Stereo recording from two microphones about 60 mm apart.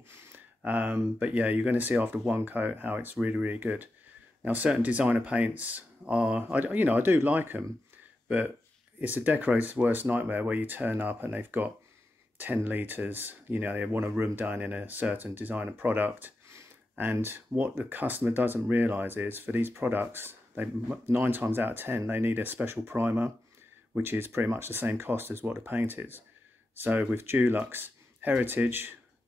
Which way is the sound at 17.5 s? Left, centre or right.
Right.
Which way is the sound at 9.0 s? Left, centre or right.
Right.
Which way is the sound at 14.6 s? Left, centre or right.
Right.